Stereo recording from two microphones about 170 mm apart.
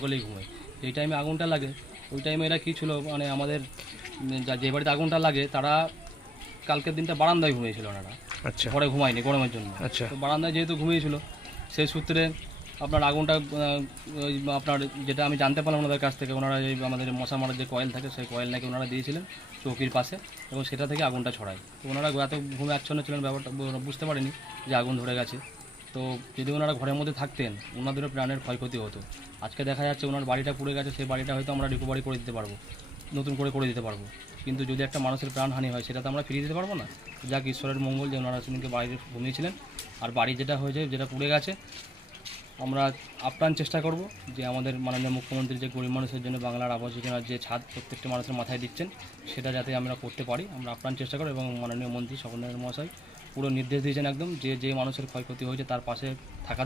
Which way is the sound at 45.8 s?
5° right (ahead or behind).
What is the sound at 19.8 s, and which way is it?
A man's voice, 5° right (ahead or behind).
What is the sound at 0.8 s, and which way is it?
Speech, centre (ahead or behind).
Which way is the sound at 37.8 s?
Centre (ahead or behind).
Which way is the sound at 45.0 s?
40° right (ahead or behind).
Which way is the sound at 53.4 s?
5° right (ahead or behind).